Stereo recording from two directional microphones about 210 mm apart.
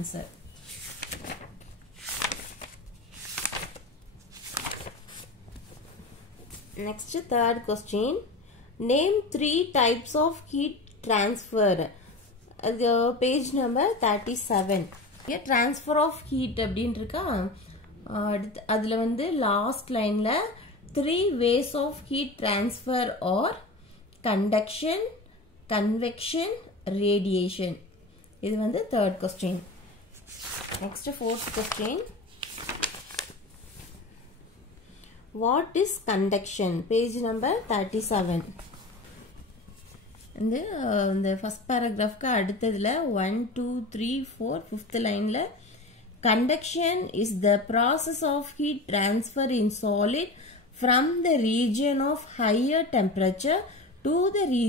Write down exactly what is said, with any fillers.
it. Next, third question. Name three types of heat transfer. Uh, the page number thirty-seven. Here, transfer of heat. Uh, last line la three ways of heat transfer are conduction, convection, radiation. This is the third question. Next, fourth question. What is conduction? Page number thirty-seven. And the, uh, the first paragraph ka adutadhula one, two, three, four, fifth line la conduction is the process of heat transfer in solid from the region of higher temperature to the region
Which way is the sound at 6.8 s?
35° left (ahead or behind).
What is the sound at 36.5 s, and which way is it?
A woman's voice, 35° left (ahead or behind).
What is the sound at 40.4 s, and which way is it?
A woman's voice, 35° left (ahead or behind).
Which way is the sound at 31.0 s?
45° left (ahead or behind).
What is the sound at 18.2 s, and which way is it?
A woman's voice, 30° left (ahead or behind).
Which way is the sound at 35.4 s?
35° left (ahead or behind).